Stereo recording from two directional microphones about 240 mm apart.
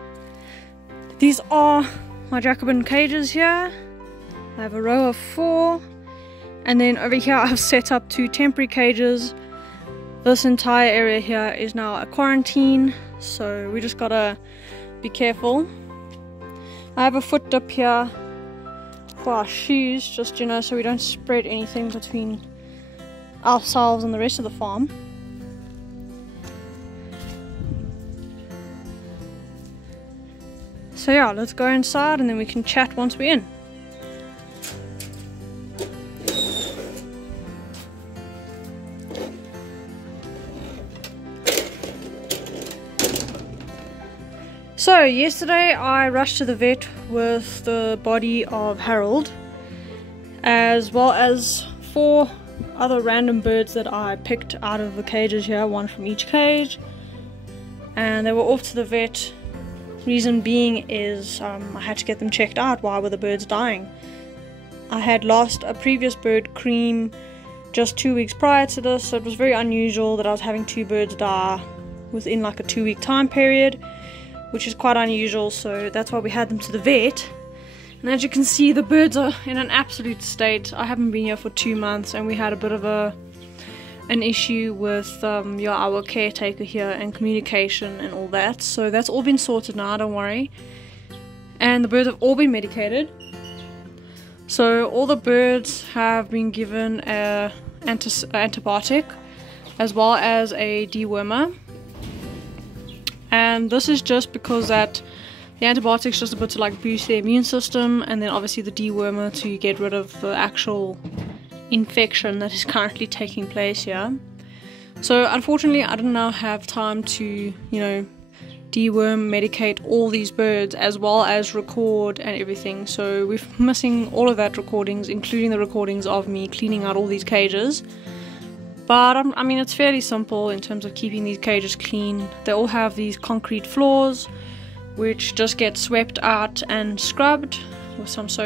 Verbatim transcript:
These are my Jacobin cages here. I have a row of four, and then over here I've set up two temporary cages. This entire area here is now a quarantine, so we just gotta be careful. I have a foot dip here for our shoes, just, you know, so we don't spread anything between ourselves and the rest of the farm. So yeah, let's go inside and then we can chat once we're in. So yesterday I rushed to the vet with the body of Harold, as well as four other random birds that I picked out of the cages here, one from each cage, and they were off to the vet. Reason being is um, I had to get them checked out. Why were the birds dying? I had lost a previous bird, Cream, just two weeks prior to this, so it was very unusual that I was having two birds die within like a two week time period, which is quite unusual, so that's why we had them to the vet. And as you can see, the birds are in an absolute state. I haven't been here for two months and we had a bit of a an issue with um, yeah, our caretaker here and communication and all that, so that's all been sorted now, don't worry. And the birds have all been medicated, so all the birds have been given a anti antibiotic as well as a dewormer, and this is just because that the antibiotics just a bit to like boost the immune system, and then obviously the dewormer to get rid of the actual infection that is currently taking place here. So unfortunately I didn't now have time to, you know, deworm, medicate all these birds as well as record and everything, so we're missing all of that recordings, including the recordings of me cleaning out all these cages. But um, I mean, it's fairly simple in terms of keeping these cages clean. They all have these concrete floors which just get swept out and scrubbed with some soap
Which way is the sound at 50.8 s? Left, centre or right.
Centre.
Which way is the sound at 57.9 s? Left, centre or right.
Centre.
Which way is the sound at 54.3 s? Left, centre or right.
Centre.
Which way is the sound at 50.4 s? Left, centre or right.
Centre.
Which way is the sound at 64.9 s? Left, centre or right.
Centre.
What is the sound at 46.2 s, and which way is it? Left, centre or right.
Speech, centre.